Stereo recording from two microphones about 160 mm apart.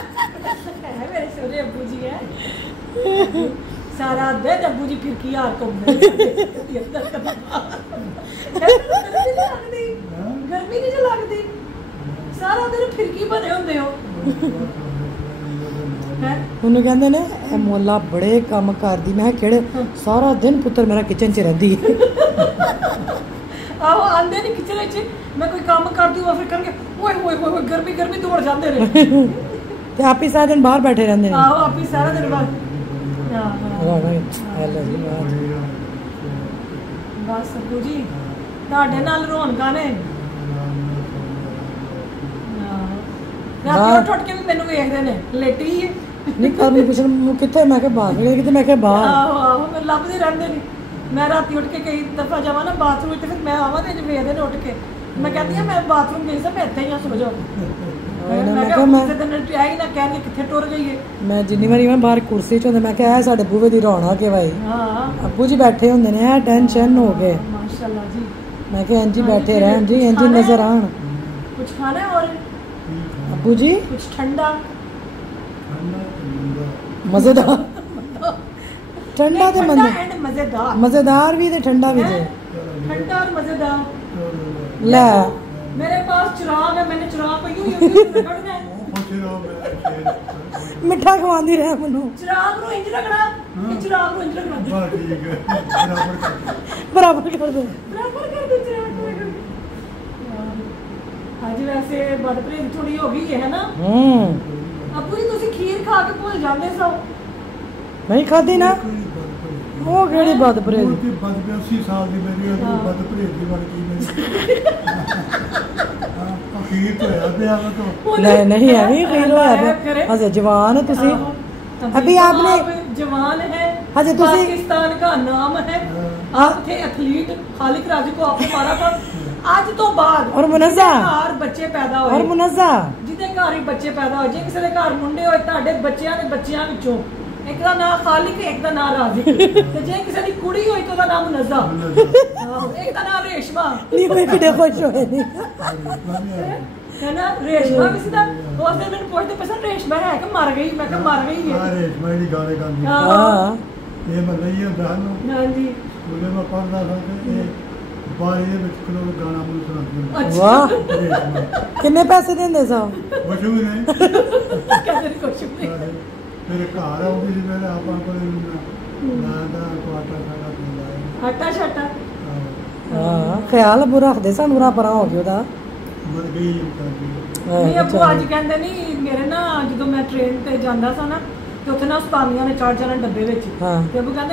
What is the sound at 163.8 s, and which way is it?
A woman's voice, 15° right (ahead or behind).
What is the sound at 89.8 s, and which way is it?
Chuckle, centre (ahead or behind).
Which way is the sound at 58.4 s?
20° right (ahead or behind).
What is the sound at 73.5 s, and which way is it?
A woman's voice, 25° right (ahead or behind).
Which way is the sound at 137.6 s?
10° left (ahead or behind).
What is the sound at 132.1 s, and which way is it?
Speech, 15° right (ahead or behind).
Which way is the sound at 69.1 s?
20° right (ahead or behind).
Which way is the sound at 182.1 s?
10° left (ahead or behind).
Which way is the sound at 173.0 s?
20° right (ahead or behind).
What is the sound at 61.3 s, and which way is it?
A woman's voice, 15° right (ahead or behind).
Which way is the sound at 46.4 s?
20° right (ahead or behind).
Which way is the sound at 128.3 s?
15° right (ahead or behind).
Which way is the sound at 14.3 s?
25° right (ahead or behind).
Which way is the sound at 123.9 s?
20° right (ahead or behind).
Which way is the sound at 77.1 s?
20° right (ahead or behind).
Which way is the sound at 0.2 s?
30° right (ahead or behind).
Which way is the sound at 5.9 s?
25° right (ahead or behind).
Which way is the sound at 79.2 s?
20° right (ahead or behind).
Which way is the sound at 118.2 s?
10° right (ahead or behind).